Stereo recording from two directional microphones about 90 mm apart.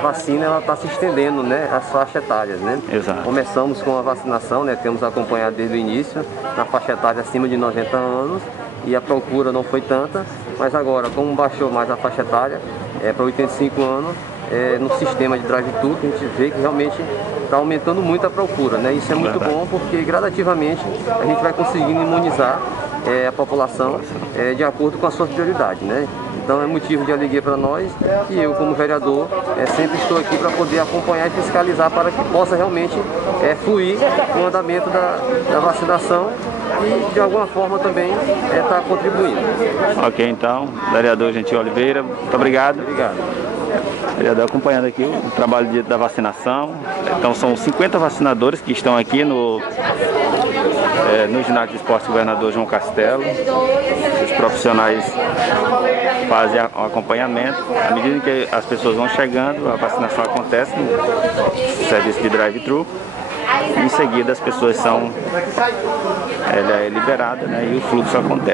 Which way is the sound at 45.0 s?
30° right (ahead or behind).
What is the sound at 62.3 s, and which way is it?
Speech, 20° left (ahead or behind).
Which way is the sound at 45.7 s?
30° right (ahead or behind).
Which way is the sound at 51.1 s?
25° left (ahead or behind).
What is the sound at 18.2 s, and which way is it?
Speech, 30° left (ahead or behind).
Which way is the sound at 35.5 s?
25° left (ahead or behind).